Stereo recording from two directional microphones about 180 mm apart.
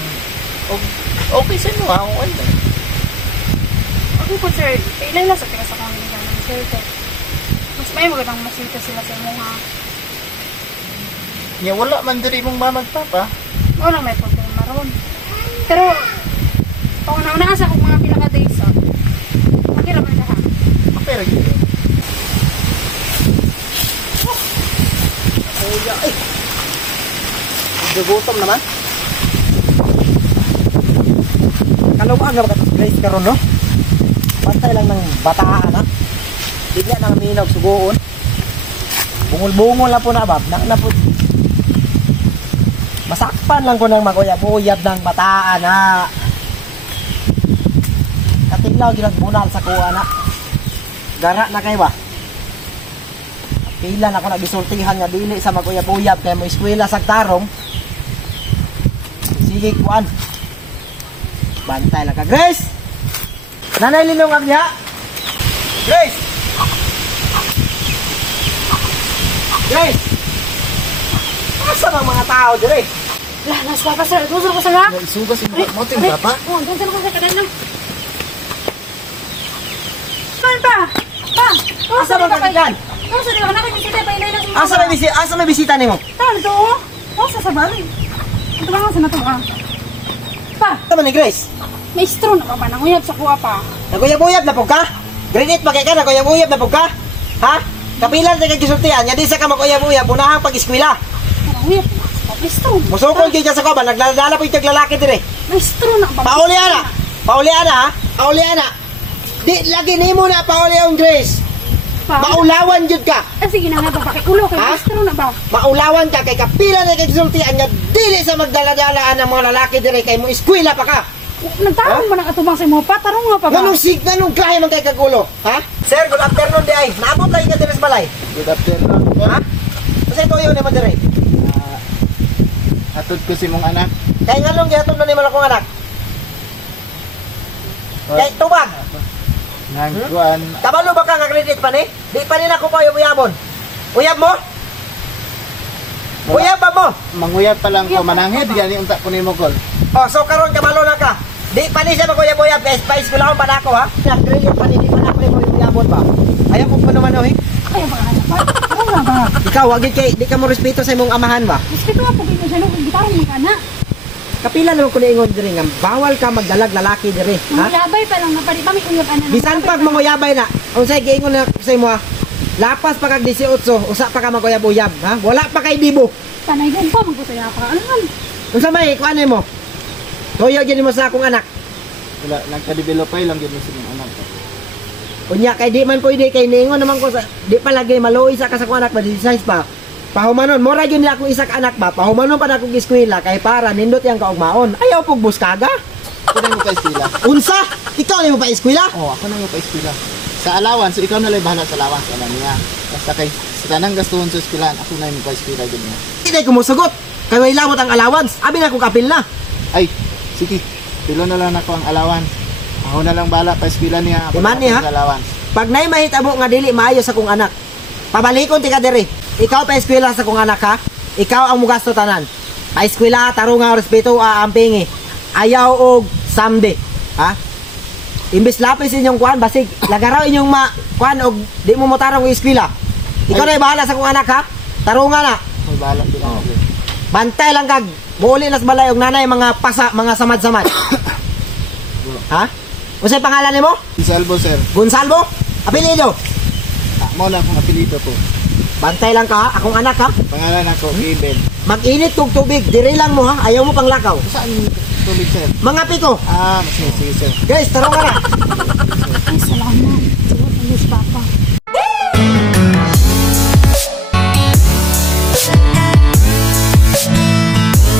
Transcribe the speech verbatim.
Okay sa inyo ha, okay lang. Okay po sir, kailan lang sa tiga sa kami naman sir. Mas may magandang masita sila sa inyo ha. Ya wala man diri mong mamagpapa. Wala may problema ron. Pero, kung naunaan sa akong mga pinaka-days ha, okay naman na ha. Okay rin yun. Kuya, ay! Nagugutom naman. Kalumaan na guys karon no? Pantay lang ng bataan ha? Bigla nang minaw sugoon. Bungol-bungol na po na bab. Na, na po. Masakpan lang ko ng maguyab-uyab ng bataan ha. Katinglaw ginagbunal sa kuha na. Gara na kayo ba? Pila na ako nagisultihan nga dili sa maguyab-uyab kaya mo eskwela sa tarong. Sige kuan. Bantay lang ka. Grace! Nanay linungag niya? Grace! Grace! Asa bang mga tao dire? Lah, nas papa sir. Gusto ko sa lang. Isugas imo mo ting papa. Oh, doon ko sa kanan lang. Kan pa? Pa. Asa bang kanan? Asa di ba nakikita pa ilay lang. Asa may bisita? Asa may bisita nimo? Tal do. Asa sa bali? Ito lang sa nato ah. Pa. Tama ni Grace. Maestro na pa nanguyab sa kuha pa. Naguyab-uyab na po ka? Grade eight pa kay ka naguyab-uyab na po ka? Ha? Kapilan sa kagisultian, nya di sa ka maguyab-uyab unahang pag-eskwela. Nanguyab na sa maestro. Musukol gyud sa kuha, nagdala po yung lalaki dire. Maestro na ba? Pauli ana. Pauli ana ha? Pauli ana. Di lagi nimo na pauli ang Grace. Maulawan jud ka. Ah, sige na nga ba pakikulo kay maestro na ba? Maulawan ka kay kapila na kagisultian nya dili sa magdala-dalaan ng mga lalaki dire kay mo eskwela pa ka. Nagtarong mo nakatubang sa mo pa, tarong nga pa ba? Ganong sig, ganong kahe man kay kagulo, ha? Sir, good afternoon di ay. Naabot tayo nga din sa balay. Good afternoon. Ha? Kasi ito yun naman dire. Uh, atod ko si mong anak. Kaya nga nung gihatod na naman akong anak. Kaya tubag. Nangkuan. Hmm? Kabalo ba ka nga credit pa ni? Di pa rin ako pa yung uyabon. Uyab mo? Uyab ba mo? Manguyab pa lang ko mananghed, gani unta ko nimo kol. Oh, so karon kabalo na ka. Di pa ni siya maguyab-uyab, guys. Pa eskwela pa nako ha. Nag-grade pa ni di pa na pre mo uyabon ba. Ayaw ko pa naman oy. Ayaw ba anak pa? Ano nga ba? Ikaw wag kay di ka mo respeto sa imong amahan ba? Respeto ako gyud sa nung gitarong mo kana. Kapila naman ko na ingon diri nga bawal ka magdalag lalaki diri, ha? Uyabay pa lang na pa di pa mi uyab ana. Bisan pag manguyabay na. Unsay giingon na sa imo ha? Lapas pa kag eighteen, usa pa ka maguyab-uyab, ha? Wala pa kay dibo. Tanay gum pa magusaya pa. Ano man? Unsa may kuan mo? Toyo gyud mo sa akong anak. Wala nagka-develop ay lang gyud mo sa akong anak. Unya kay di man pwede kay ningon naman ko sa di pa lagi maluoy sa ka sa akong anak ba size pa. Pahumanon mora gyud nila akong isa ka anak ba. Pahumanon pa na akong eskwela kay para nindot yang kaugmaon. Ayaw pug buskaga. Ako na mo pa eskwela. Unsa? Ikaw na mo pa eskwela? Oh, ako na mo pa eskwela. Sa allowance, so ikaw na lang bahala sa allowance ana niya. Basta kay sa tanang gastuhon sa eskwelahan, ako na mo pa eskwela gyud niya. Hindi ko mo sagot. Kay way lamot ang allowance. Abi na ko kapil na. Ay, sige. Pilo na lang ako ang allowance. Ako na lang bala pa eskwela niya. Iman niya. Pag nay mahitabo nga dili maayo sa kong anak. Pabalikon ti ka diri. Ikaw pa eskwela sa kong anak ha. Ikaw ang mugasto tanan. Pa eskwela tarunga respeto aampingi. Ayaw og samde. Ha? Imbes lapis inyong kuan basig lagaraw inyong ma kuan og di mo motarong eskwela. Ikaw na bahala sa kong anak ha. Tarunga na. May bahala din ako. Bantay lang kag buuli nas balay og nanay mga pasa mga samad-samad. Ha? Unsay pangalan nimo? Gonsalvo sir. Gonsalvo? Apelyido? Ah, mo lang akong apelyido ko. Bantay lang ka ha, akong anak ha. Pangalan ako Eben. Mag-init tug tubig, diri lang mo ha. Ayaw mo pang lakaw. Saan tubig sir? Mga piko. Ah, sige, sige sir. Guys, taro ka na. Salamat. Salamat papa.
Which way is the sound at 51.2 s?
10° left (ahead or behind).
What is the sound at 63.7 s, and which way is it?
Speech, 5° right (ahead or behind).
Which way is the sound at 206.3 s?
Centre (ahead or behind).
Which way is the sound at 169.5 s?
20° right (ahead or behind).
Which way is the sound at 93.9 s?
10° left (ahead or behind).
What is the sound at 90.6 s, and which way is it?
Speech, 15° left (ahead or behind).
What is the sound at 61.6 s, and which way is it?
Speech, centre (ahead or behind).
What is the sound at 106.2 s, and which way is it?
A woman's voice, 5° left (ahead or behind).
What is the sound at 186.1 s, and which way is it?
Speech, 10° right (ahead or behind).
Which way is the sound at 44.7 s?
5° left (ahead or behind).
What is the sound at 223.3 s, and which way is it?
A man's voice, 5° left (ahead or behind).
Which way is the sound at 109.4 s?
30° right (ahead or behind).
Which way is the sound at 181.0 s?
5° right (ahead or behind).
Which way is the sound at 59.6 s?
Centre (ahead or behind).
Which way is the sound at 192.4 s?
20° right (ahead or behind).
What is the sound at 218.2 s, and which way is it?
Speech, centre (ahead or behind).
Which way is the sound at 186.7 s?
25° right (ahead or behind).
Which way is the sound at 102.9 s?
Centre (ahead or behind).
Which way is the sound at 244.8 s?
10° left (ahead or behind).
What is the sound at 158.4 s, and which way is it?
Speech, centre (ahead or behind).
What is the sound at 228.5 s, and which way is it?
A man's voice, centre (ahead or behind).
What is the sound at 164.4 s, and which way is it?
Speech, 15° right (ahead or behind).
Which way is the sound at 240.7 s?
20° left (ahead or behind).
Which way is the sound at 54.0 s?
10° left (ahead or behind).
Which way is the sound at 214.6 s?
Centre (ahead or behind).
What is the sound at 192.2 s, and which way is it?
A man's voice, 35° right (ahead or behind).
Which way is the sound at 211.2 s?
15° left (ahead or behind).